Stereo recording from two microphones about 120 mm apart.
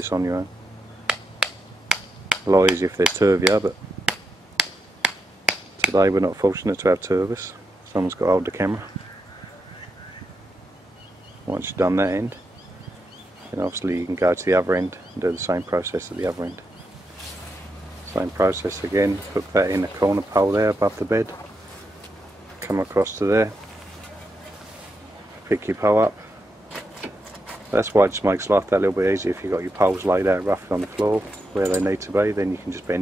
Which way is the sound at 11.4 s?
20° right (ahead or behind).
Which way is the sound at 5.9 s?
30° right (ahead or behind).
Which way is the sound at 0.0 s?
25° right (ahead or behind).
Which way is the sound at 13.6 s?
20° right (ahead or behind).